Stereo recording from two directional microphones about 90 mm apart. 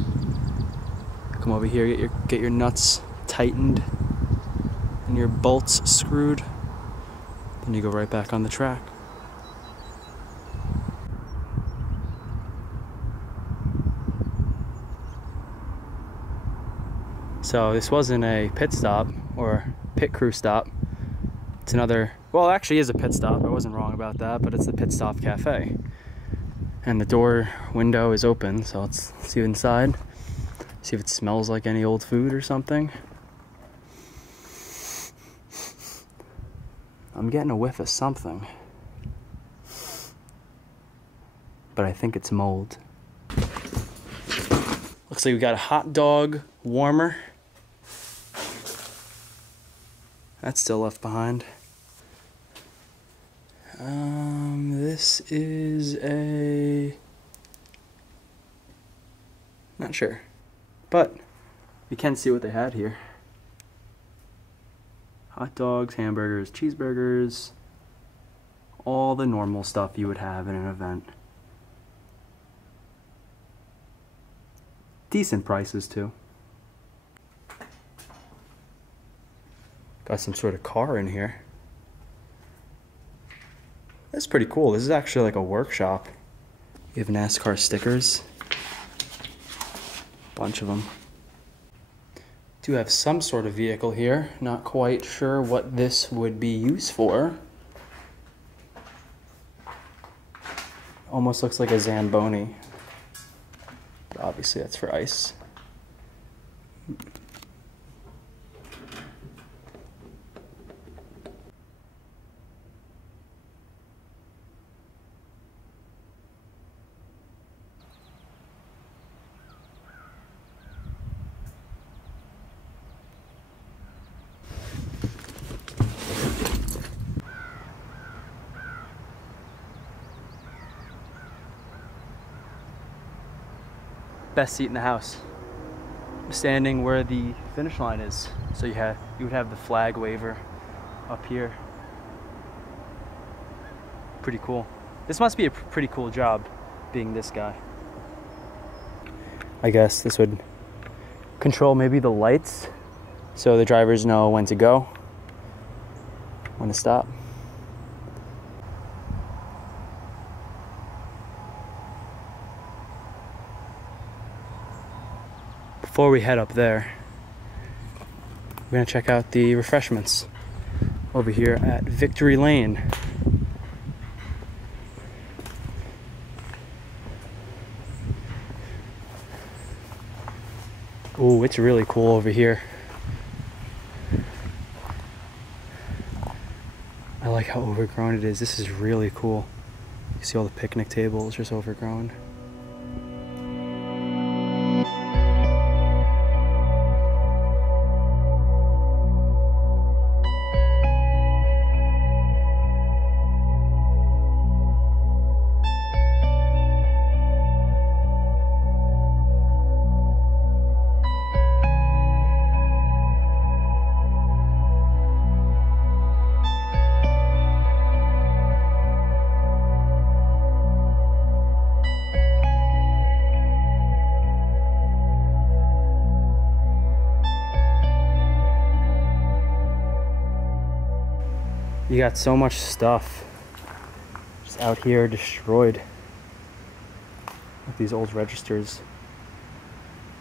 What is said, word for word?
Come over here, get your, get your nuts tightened and your bolts screwed. Then you go right back on the track. So this wasn't a pit stop or pit crew stop. It's another, well, it actually is a pit stop. I wasn't wrong about that, but it's the Pit Stop Cafe. And the door window is open, so let's see inside. See if it smells like any old food or something. I'm getting a whiff of something, but I think it's mold. Looks like we got a hot dog warmer. That's still left behind. Um, this is a... not sure. But we can see what they had here. Hot dogs, hamburgers, cheeseburgers. All the normal stuff you would have in an event. Decent prices too. Got some sort of car in here. That's pretty cool. This is actually like a workshop. You have NASCAR stickers. Bunch of them. Do have some sort of vehicle here. Not quite sure what this would be used for. Almost looks like a Zamboni. But obviously that's for ice. Best seat in the house. I'm standing where the finish line is, so you have you would have the flag waver up here. Pretty cool. This must be a pretty cool job, being this guy. I guess this would control maybe the lights, so the drivers know when to go, when to stop. Before we head up there, we're gonna check out the refreshments over here at Victory Lane. Ooh, it's really cool over here. I like how overgrown it is. This is really cool. You see all the picnic tables just overgrown. You got so much stuff just out here destroyed with these old registers.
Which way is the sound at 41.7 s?
20° left (ahead or behind).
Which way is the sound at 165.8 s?
Centre (ahead or behind).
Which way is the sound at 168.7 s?
Centre (ahead or behind).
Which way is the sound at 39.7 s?
25° left (ahead or behind).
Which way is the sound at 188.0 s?
Centre (ahead or behind).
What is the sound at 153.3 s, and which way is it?
Speech, centre (ahead or behind).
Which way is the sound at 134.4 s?
5° left (ahead or behind).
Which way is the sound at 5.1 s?
Centre (ahead or behind).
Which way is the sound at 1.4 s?
Centre (ahead or behind).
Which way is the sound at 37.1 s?
20° left (ahead or behind).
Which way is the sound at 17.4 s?
Centre (ahead or behind).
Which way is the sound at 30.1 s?
Centre (ahead or behind).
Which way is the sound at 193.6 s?
Centre (ahead or behind).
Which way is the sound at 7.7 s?
Centre (ahead or behind).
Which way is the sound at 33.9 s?
Centre (ahead or behind).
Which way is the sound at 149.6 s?
30° left (ahead or behind).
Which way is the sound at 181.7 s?
Centre (ahead or behind).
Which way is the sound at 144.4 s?
15° left (ahead or behind).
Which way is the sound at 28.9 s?
25° left (ahead or behind).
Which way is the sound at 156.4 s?
15° left (ahead or behind).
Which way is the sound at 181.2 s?
25° left (ahead or behind).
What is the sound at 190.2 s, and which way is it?
Speech, centre (ahead or behind).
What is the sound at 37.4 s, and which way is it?
Speech, 5° left (ahead or behind).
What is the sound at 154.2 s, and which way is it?
Speech, 20° left (ahead or behind).